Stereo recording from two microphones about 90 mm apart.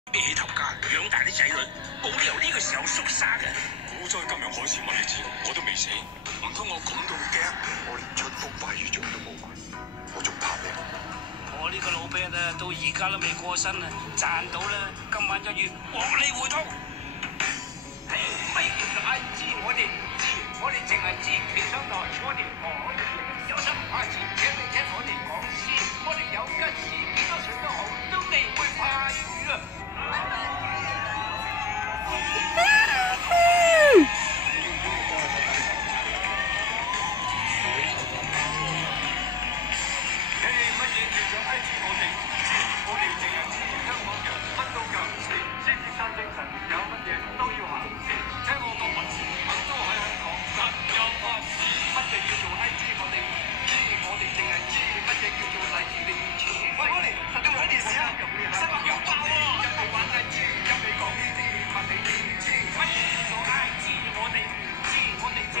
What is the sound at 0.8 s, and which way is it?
Speech, 75° right (ahead or behind).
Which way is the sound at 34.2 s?
70° right (ahead or behind).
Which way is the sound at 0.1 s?
90° right.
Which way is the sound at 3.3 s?
45° right (ahead or behind).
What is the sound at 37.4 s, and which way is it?
Music, 90° right.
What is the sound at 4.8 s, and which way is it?
Speech, 90° right.